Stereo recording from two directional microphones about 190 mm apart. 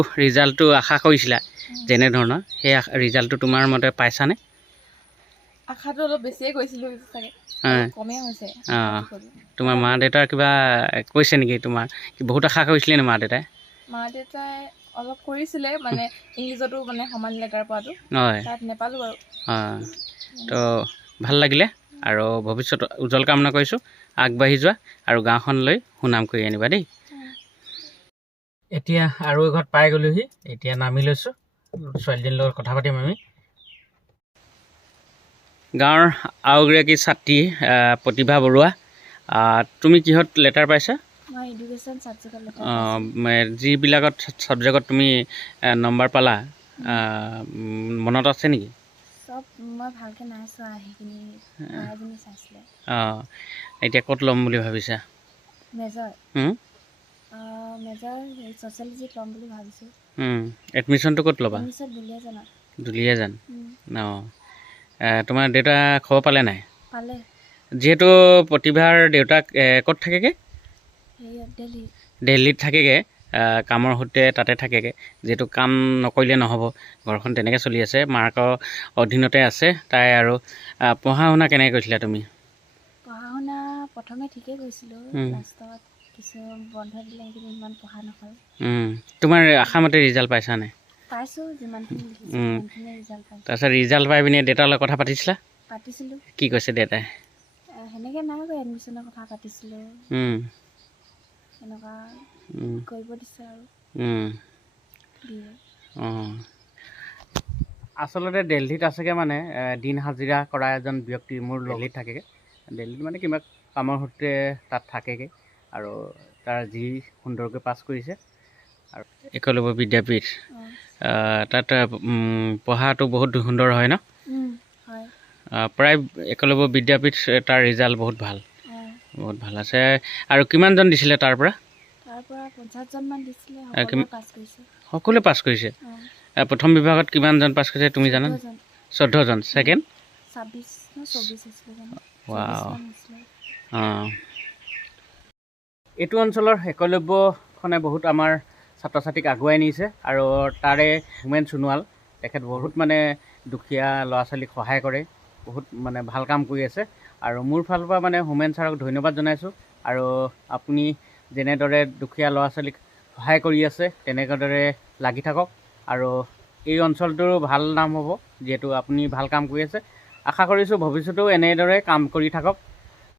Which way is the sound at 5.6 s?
25° left (ahead or behind).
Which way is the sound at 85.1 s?
Centre (ahead or behind).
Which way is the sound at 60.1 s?
Centre (ahead or behind).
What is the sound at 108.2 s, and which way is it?
Speech, 5° left (ahead or behind).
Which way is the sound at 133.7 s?
5° left (ahead or behind).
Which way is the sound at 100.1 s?
5° left (ahead or behind).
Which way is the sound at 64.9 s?
5° left (ahead or behind).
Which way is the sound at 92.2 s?
5° left (ahead or behind).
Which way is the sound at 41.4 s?
30° left (ahead or behind).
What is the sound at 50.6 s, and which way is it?
Speech, 20° left (ahead or behind).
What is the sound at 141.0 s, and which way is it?
A man's voice, 5° left (ahead or behind).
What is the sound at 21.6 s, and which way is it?
Speech, 5° left (ahead or behind).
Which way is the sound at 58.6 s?
20° left (ahead or behind).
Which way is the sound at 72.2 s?
5° left (ahead or behind).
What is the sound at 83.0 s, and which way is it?
Female singing, 15° left (ahead or behind).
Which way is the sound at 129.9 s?
5° left (ahead or behind).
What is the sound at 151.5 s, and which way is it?
Speech, 5° left (ahead or behind).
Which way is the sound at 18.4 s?
25° left (ahead or behind).